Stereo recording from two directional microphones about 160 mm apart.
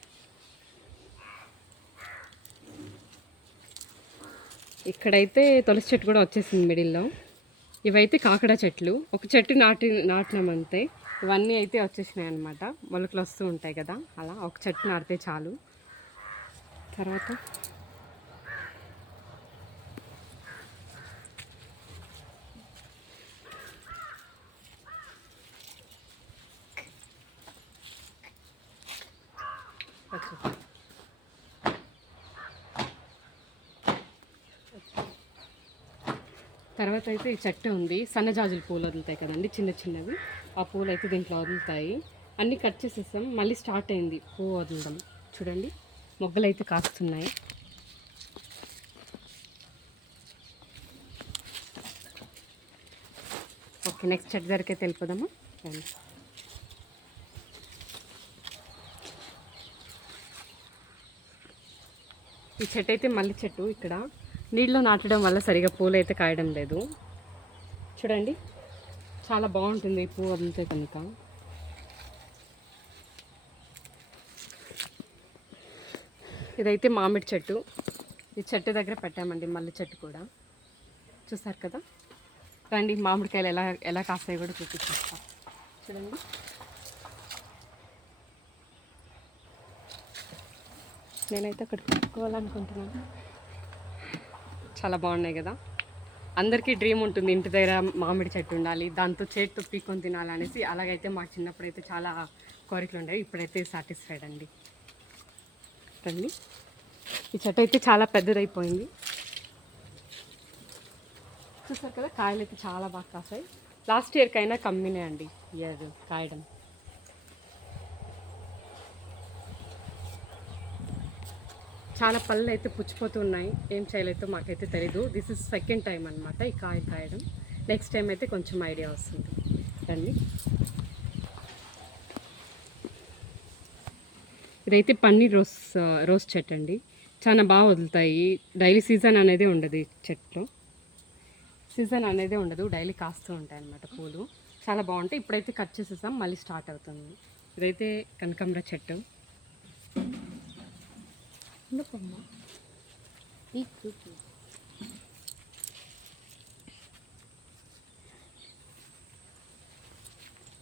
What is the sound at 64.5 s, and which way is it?
Speech, 20° left (ahead or behind).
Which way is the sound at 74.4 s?
90° right.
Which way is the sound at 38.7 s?
40° left (ahead or behind).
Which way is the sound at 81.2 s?
20° left (ahead or behind).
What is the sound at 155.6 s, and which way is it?
Keys jangling, 75° right (ahead or behind).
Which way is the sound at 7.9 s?
85° left.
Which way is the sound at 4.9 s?
60° left (ahead or behind).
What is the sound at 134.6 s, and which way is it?
Speech, 90° left.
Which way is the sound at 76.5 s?
10° left (ahead or behind).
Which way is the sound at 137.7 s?
90° left.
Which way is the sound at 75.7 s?
25° left (ahead or behind).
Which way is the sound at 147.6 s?
55° left (ahead or behind).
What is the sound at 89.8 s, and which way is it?
Vehicle, 90° right.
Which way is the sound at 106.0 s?
90° right.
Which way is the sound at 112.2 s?
15° left (ahead or behind).